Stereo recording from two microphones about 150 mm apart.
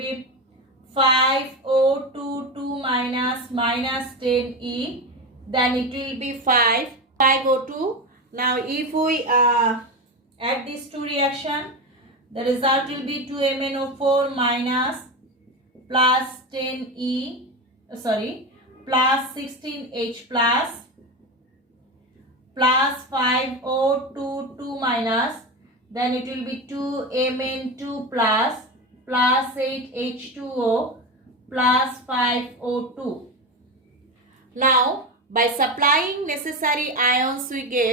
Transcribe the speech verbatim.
five O two two minus minus ten E, then it will be five. five O two. Now if we uh, add these two reaction, the result will be two M n O four minus plus ten E, uh, sorry, plus sixteen H plus plus five O two two minus, then it will be two M n two plus plus eight H two O plus five O two. Now by supplying necessary ions we get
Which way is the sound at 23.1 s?
25° right (ahead or behind).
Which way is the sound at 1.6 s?
35° right (ahead or behind).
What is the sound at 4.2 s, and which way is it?
A woman's voice, 35° right (ahead or behind).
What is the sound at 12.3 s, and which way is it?
Speech, 35° right (ahead or behind).